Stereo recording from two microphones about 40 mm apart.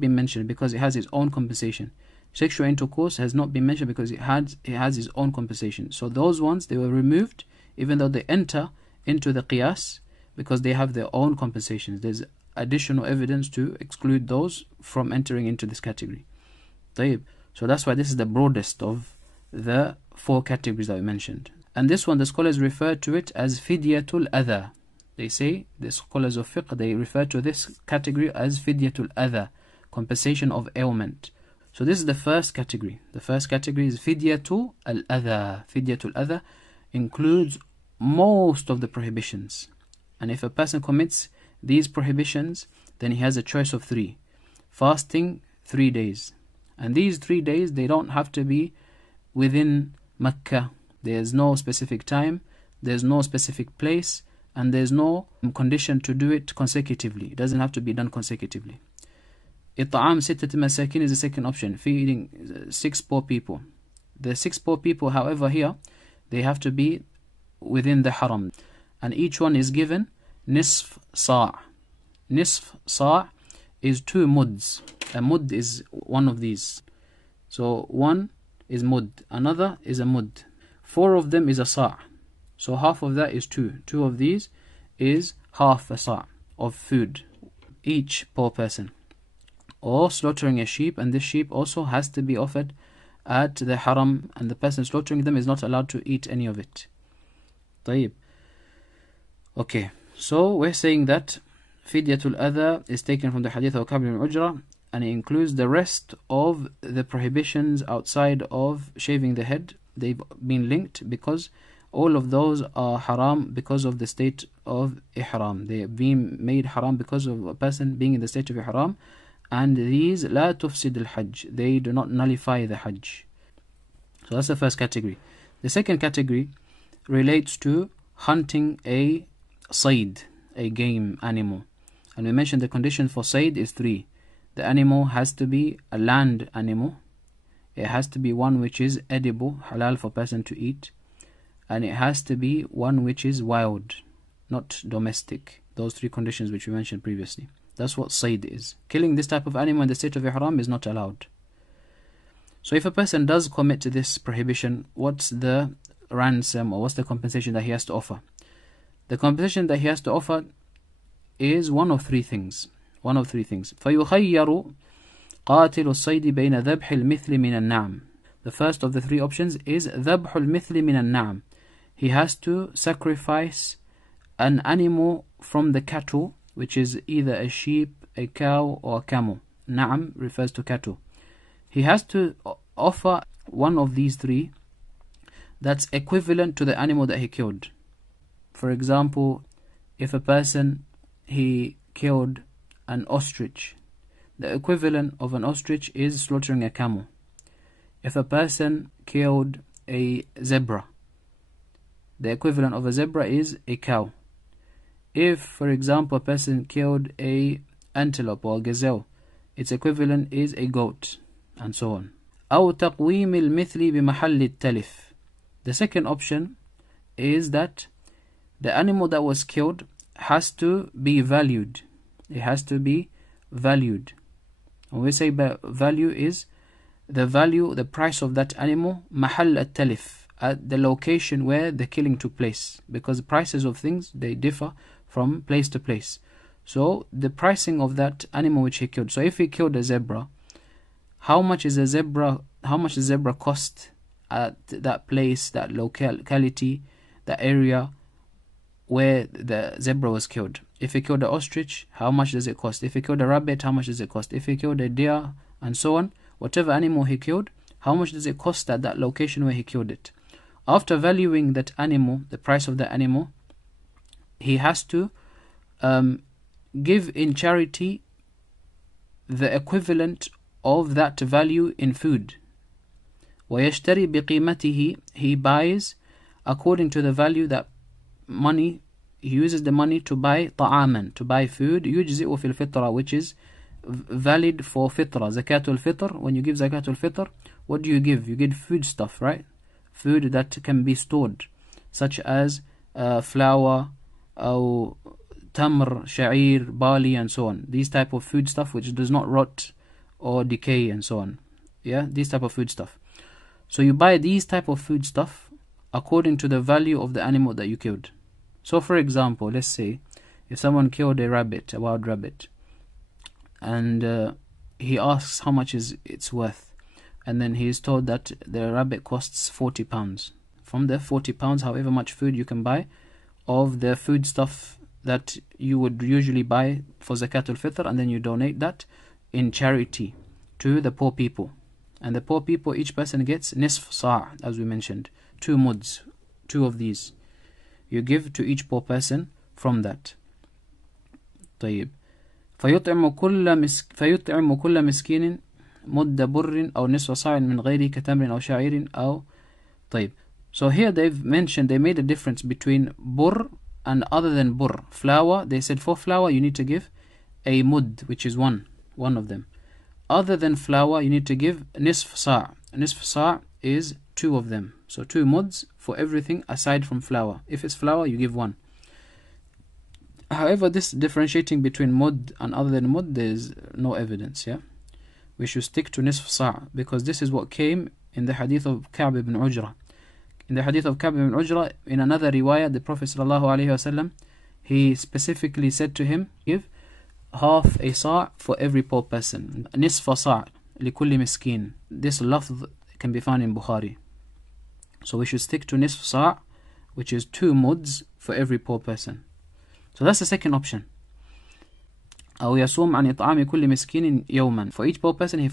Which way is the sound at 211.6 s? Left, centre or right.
Right.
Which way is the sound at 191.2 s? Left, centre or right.
Right.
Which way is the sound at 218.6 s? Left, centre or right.
Right.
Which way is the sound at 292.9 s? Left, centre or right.
Centre.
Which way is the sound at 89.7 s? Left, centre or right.
Centre.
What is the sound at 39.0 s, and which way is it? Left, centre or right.
Speech, centre.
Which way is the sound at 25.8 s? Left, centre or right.
Right.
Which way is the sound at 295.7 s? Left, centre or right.
Right.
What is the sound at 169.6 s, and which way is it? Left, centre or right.
Speech, right.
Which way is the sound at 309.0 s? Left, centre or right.
Right.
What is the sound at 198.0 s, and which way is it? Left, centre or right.
Speech, right.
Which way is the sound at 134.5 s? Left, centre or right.
Right.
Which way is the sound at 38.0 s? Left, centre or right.
Right.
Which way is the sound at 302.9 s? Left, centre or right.
Right.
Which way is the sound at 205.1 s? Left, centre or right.
Right.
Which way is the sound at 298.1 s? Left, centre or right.
Right.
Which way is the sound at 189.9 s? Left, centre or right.
Right.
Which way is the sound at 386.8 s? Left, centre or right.
Right.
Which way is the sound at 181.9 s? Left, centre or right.
Right.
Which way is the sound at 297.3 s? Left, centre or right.
Centre.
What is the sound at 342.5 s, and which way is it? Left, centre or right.
Speech, right.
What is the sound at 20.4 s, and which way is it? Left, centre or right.
Speech, centre.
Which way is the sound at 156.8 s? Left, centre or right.
Right.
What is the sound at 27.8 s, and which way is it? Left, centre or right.
Speech, right.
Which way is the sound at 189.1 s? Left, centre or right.
Right.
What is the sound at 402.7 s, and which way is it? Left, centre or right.
Speech, right.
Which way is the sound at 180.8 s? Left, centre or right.
Right.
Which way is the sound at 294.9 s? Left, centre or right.
Centre.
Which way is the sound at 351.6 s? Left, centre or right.
Centre.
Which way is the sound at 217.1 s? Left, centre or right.
Right.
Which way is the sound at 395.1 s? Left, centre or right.
Centre.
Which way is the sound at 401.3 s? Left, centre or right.
Centre.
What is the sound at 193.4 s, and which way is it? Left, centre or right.
A man's voice, right.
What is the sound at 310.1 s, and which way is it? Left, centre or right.
Speech, right.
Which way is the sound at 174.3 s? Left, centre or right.
Right.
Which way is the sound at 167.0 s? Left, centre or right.
Right.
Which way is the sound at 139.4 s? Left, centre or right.
Right.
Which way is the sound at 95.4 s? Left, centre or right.
Centre.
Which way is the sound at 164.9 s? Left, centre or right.
Right.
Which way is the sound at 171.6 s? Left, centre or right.
Right.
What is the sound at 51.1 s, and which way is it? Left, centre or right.
Speech, centre.